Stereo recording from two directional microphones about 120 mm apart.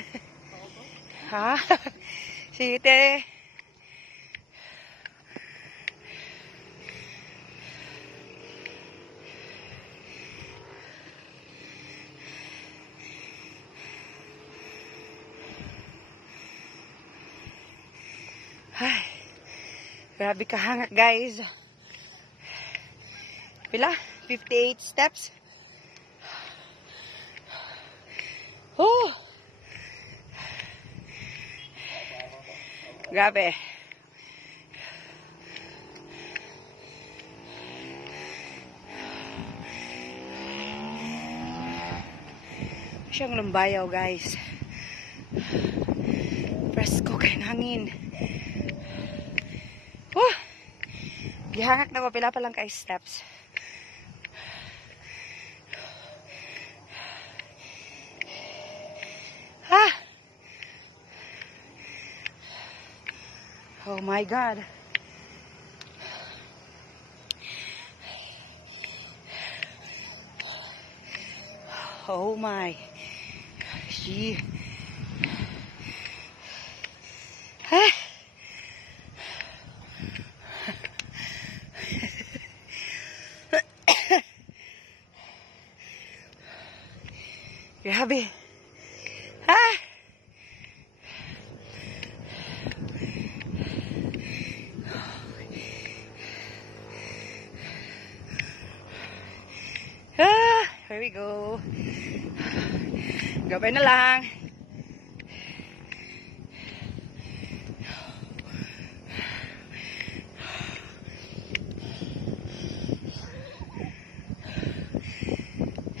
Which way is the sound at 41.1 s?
Centre (ahead or behind).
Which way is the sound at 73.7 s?
Centre (ahead or behind).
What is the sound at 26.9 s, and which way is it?
Gasp, 40° right (ahead or behind).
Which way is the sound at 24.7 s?
40° right (ahead or behind).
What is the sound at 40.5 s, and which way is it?
Vehicle, 15° right (ahead or behind).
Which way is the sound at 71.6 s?
20° right (ahead or behind).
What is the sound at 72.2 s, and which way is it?
A man's voice, 15° left (ahead or behind).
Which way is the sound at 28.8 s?
55° right (ahead or behind).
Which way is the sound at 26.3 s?
25° right (ahead or behind).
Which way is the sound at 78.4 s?
15° right (ahead or behind).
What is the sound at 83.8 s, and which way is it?
Cough, 45° left (ahead or behind).